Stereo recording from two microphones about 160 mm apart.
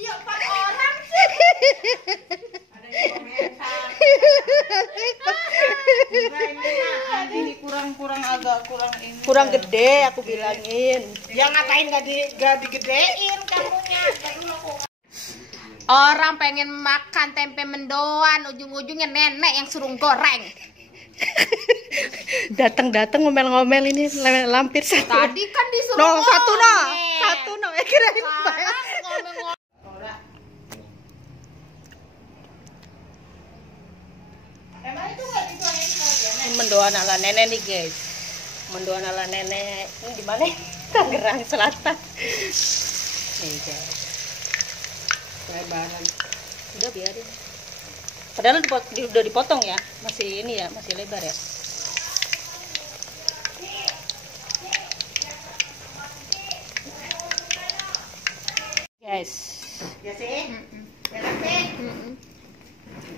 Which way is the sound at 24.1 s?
5° left (ahead or behind).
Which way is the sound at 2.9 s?
20° left (ahead or behind).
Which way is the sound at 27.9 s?
20° left (ahead or behind).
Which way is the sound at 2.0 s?
20° left (ahead or behind).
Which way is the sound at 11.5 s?
50° left (ahead or behind).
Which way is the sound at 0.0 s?
5° left (ahead or behind).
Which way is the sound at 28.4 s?
20° left (ahead or behind).